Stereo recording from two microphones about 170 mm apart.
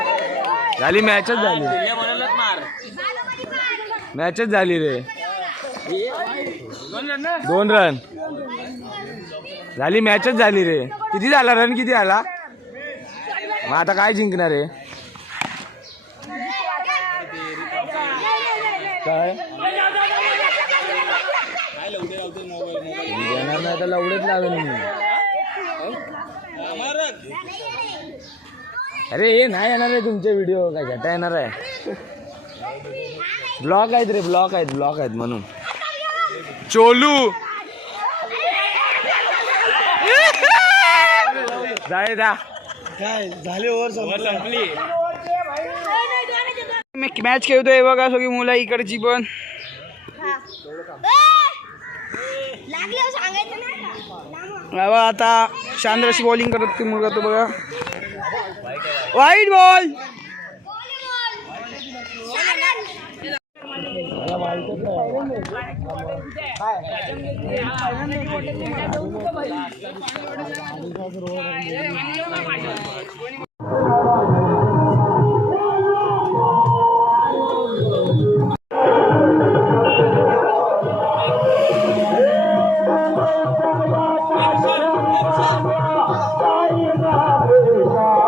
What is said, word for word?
झाली मॅचच झाली मॅचच झाली रे दोन रन झाली मॅचच झाली रे किती झाला रन किती आला मग आता काय जिंकणार आहे काय देणार नाही तर लवडेच लागेल मी अरे हे नाही येणार आहे तुमचे व्हिडिओ काय घेता येणार आहे ब्लॉक आहेत रे ब्लॉक आहेत ब्लॉक आहेत म्हणून चोलू जाय दा काय झाले ओव्हर संपली मी मॅच खेळतोय बघा सगळी मुलं इकडची पण बाबा आता शानदार बॉलिंग करत ती मुलगा तो बघा वाईट बॉल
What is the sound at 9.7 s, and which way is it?
A man's voice, 10° left (ahead or behind).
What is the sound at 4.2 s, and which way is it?
Speech, 5° left (ahead or behind).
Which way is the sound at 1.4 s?
30° left (ahead or behind).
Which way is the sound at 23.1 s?
10° right (ahead or behind).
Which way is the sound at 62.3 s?
65° right (ahead or behind).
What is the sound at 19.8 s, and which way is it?
Chatter, 55° right (ahead or behind).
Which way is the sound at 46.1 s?
65° right (ahead or behind).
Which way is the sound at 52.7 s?
80° right.